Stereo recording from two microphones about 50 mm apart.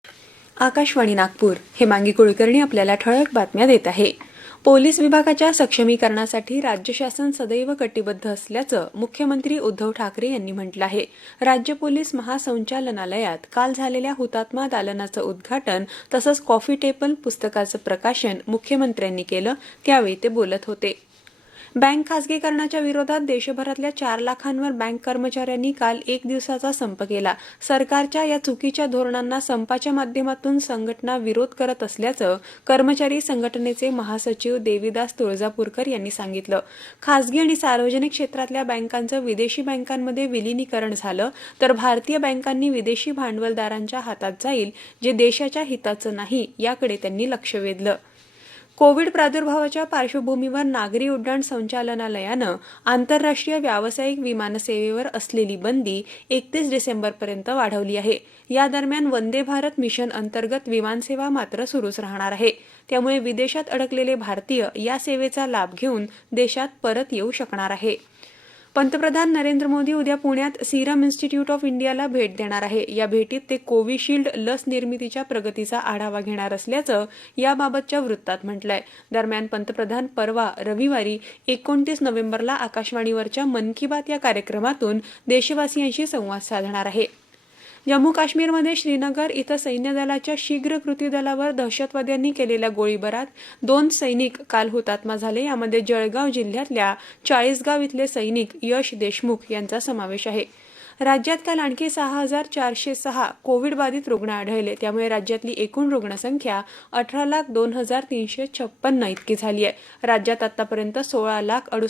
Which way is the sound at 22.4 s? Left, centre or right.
Left.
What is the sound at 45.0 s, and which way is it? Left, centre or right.
A woman's voice, left.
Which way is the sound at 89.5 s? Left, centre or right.
Left.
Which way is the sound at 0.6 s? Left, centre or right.
Left.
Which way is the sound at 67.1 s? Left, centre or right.
Left.